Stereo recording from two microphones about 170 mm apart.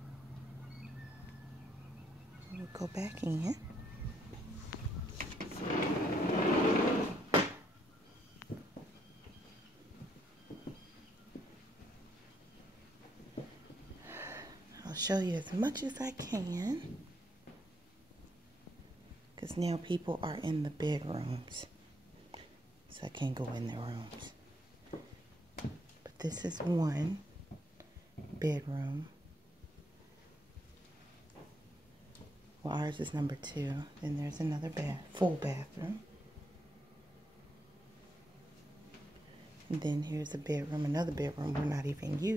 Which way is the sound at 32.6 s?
25° right (ahead or behind).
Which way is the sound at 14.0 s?
15° right (ahead or behind).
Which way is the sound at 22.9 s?
30° right (ahead or behind).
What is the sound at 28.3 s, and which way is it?
Speech, 25° right (ahead or behind).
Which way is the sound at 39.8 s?
25° right (ahead or behind).